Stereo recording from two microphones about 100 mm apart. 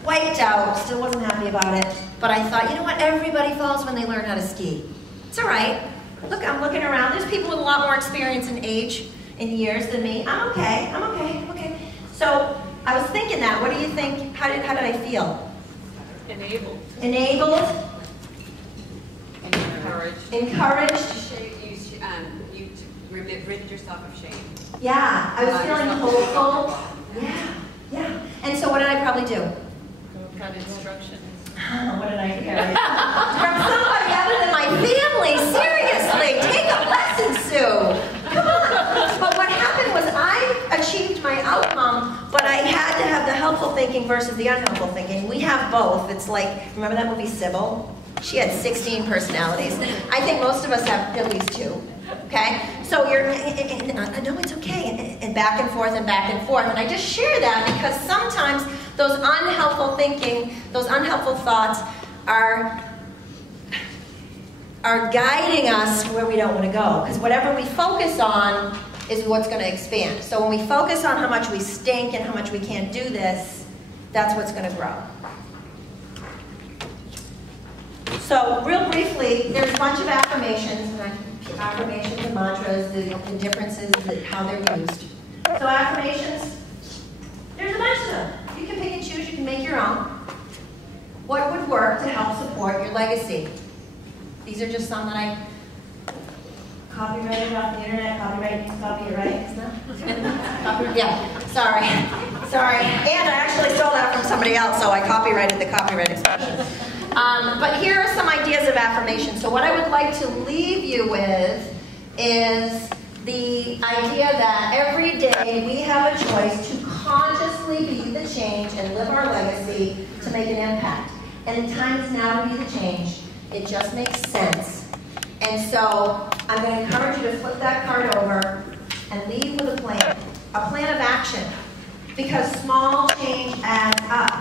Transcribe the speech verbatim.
Wiped out, still wasn't happy about it. But I thought, you know what, everybody falls when they learn how to ski. It's all right. Look, I'm looking around. There's people with a lot more experience in age, in years than me. I'm okay, I'm okay, okay. So I was thinking that. What do you think? How did, how did I feel? Enabled. Enabled. Encouraged. Encouraged. You, you, um, you rid yourself of shame. Yeah, I was Allow feeling hopeful. Yeah, yeah. And so what did I probably do? Got instructions. What did I hear? From somebody other than my family. Seriously, take a lesson, Sue. Come on. But what happened was I achieved my outcome, but I had to have the helpful thinking versus the unhelpful thinking. We have both. It's like, remember that movie Sybil? She had sixteen personalities. I think most of us have at least two. Okay? So you're, and, and, no, it's okay, and, and back and forth and back and forth. And I just share that because sometimes those unhelpful thinking, those unhelpful thoughts are, are guiding us where we don't want to go. Because whatever we focus on is what's going to expand. So when we focus on how much we stink and how much we can't do this, that's what's going to grow. So real briefly, there's a bunch of affirmations, and I, affirmations and mantras, the, the differences, the, how they're used. So affirmations, there's a bunch of them. You can pick and choose, you can make your own. What would work to help support your legacy? These are just some that I copyrighted off the internet. Copyright means copyright, isn't it? Copyright? Yeah, sorry. Sorry. And I actually stole that from somebody else, so I copyrighted the copyright expression. Um, but here are some ideas of affirmation. So what I would like to leave you with is the idea that every day we have a choice to consciously be the change and live our legacy to make an impact. And the time is now to be the change. It just makes sense. And so I'm going to encourage you to flip that card over and leave with a plan, a plan of action. Because small change adds up.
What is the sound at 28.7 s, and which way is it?
A woman's voice, centre (ahead or behind).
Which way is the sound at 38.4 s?
15° left (ahead or behind).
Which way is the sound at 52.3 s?
Centre (ahead or behind).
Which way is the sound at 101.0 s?
Centre (ahead or behind).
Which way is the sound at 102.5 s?
20° left (ahead or behind).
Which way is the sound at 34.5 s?
Centre (ahead or behind).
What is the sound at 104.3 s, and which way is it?
A woman's voice, 5° left (ahead or behind).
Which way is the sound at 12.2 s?
Centre (ahead or behind).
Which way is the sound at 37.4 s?
5° left (ahead or behind).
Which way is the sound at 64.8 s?
5° left (ahead or behind).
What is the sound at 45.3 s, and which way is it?
A woman's voice, 5° right (ahead or behind).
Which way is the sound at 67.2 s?
Centre (ahead or behind).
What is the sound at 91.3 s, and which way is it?
A woman's voice, centre (ahead or behind).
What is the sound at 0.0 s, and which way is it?
A woman's voice, centre (ahead or behind).